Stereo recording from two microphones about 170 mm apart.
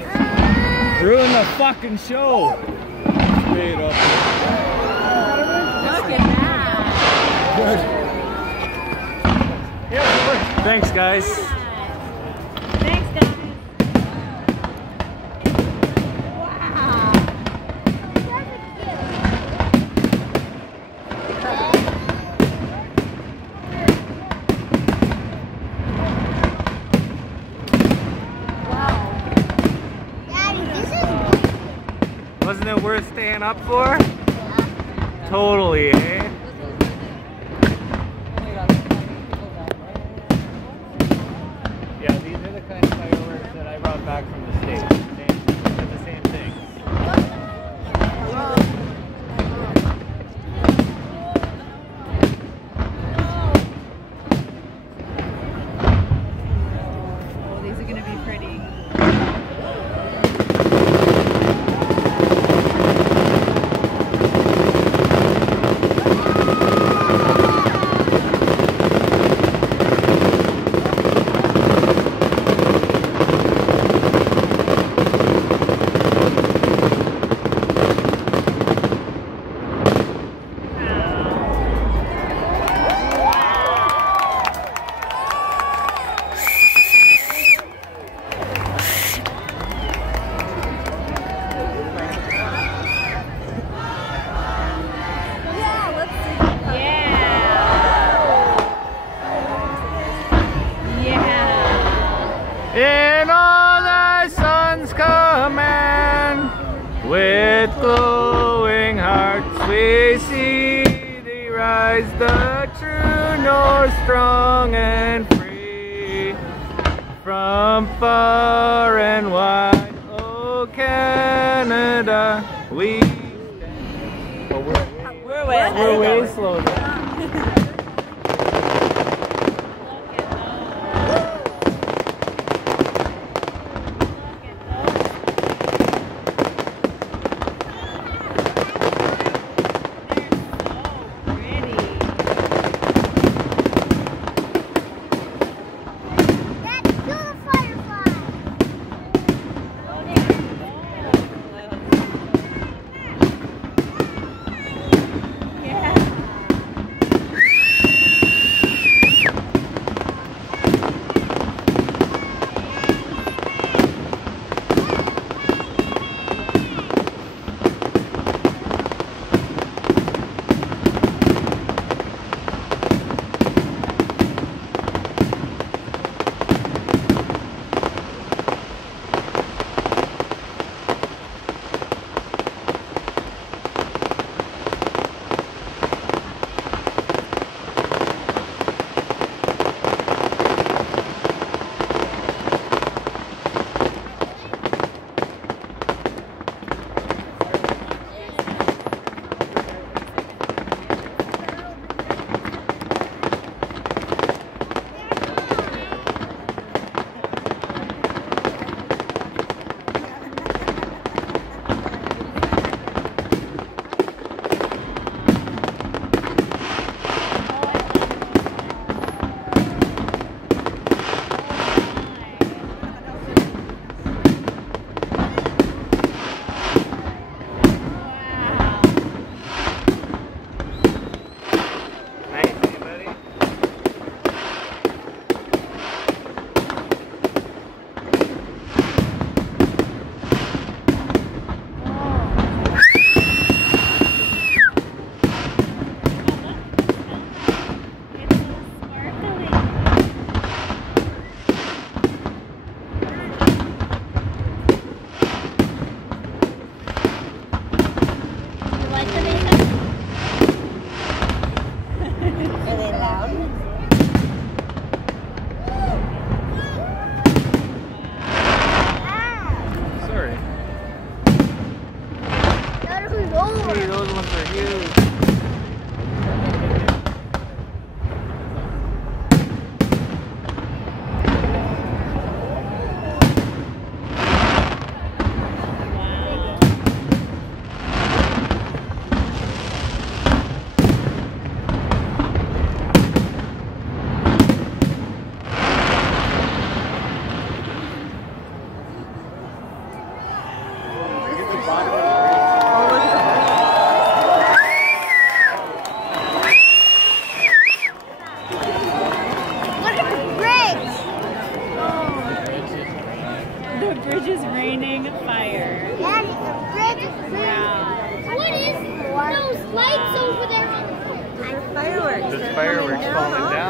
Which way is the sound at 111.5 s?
10° left (ahead or behind).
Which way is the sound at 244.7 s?
5° right (ahead or behind).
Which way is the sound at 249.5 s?
10° right (ahead or behind).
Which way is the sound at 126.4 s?
20° left (ahead or behind).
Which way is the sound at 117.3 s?
10° left (ahead or behind).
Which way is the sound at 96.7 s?
50° right (ahead or behind).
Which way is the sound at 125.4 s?
5° right (ahead or behind).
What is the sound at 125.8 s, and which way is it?
Speech, 15° left (ahead or behind).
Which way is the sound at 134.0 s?
Centre (ahead or behind).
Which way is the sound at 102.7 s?
5° left (ahead or behind).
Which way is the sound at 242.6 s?
5° left (ahead or behind).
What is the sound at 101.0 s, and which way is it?
Vehicle, 55° right (ahead or behind).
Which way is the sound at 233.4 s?
5° right (ahead or behind).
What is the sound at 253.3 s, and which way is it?
Fireworks, centre (ahead or behind).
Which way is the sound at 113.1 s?
10° left (ahead or behind).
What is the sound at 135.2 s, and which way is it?
Fireworks, 10° right (ahead or behind).